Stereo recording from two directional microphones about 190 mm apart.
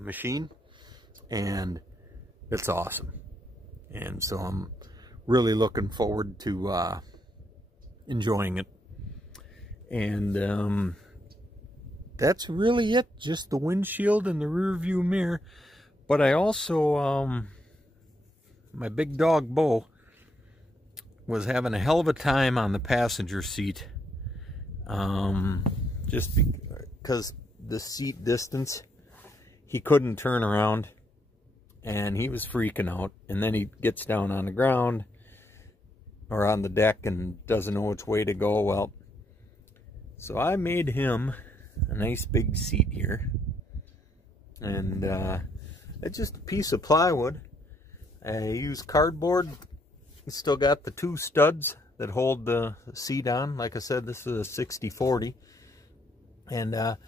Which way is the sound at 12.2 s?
20° right (ahead or behind).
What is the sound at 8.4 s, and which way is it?
Speech, 10° right (ahead or behind).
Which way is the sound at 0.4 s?
20° right (ahead or behind).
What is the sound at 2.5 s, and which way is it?
Speech, 15° right (ahead or behind).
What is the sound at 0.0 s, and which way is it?
Speech, 10° right (ahead or behind).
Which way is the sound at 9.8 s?
5° left (ahead or behind).